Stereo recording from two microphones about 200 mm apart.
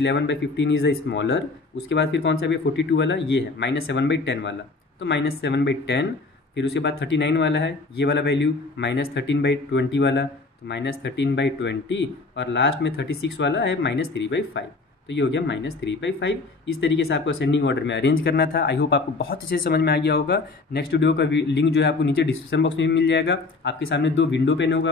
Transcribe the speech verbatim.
Eleven by fifteen is the smaller. उसके बाद फिर कौन सा है फोर्टी टू वाला, ये है माइनस सेवन बाई टेन वाला, तो माइनस सेवन बाई टेन। फिर उसके बाद थर्टी नाइन वाला है ये वाला value, minus thirteen by twenty वाला, तो माइनस थर्टीन बाई ट्वेंटी। और लास्ट में थर्टी सिक्स वाला है माइनस थ्री बाई फाइव, तो ये हो गया माइनस थ्री बाई फाइव। इस तरीके से आपको असेंडिंग ऑर्डर में अरेंज करना था। आई होप आपको बहुत अच्छे से समझ में आ गया होगा। नेक्स्ट वीडियो का लिंक जो है आपको नीचे डिस्क्रिप्शन बॉक्स में मिल जाएगा। आपके सामने दो विंडो पेन होगा,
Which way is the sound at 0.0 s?
65° left (ahead or behind).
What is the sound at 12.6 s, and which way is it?
Speech, 65° left (ahead or behind).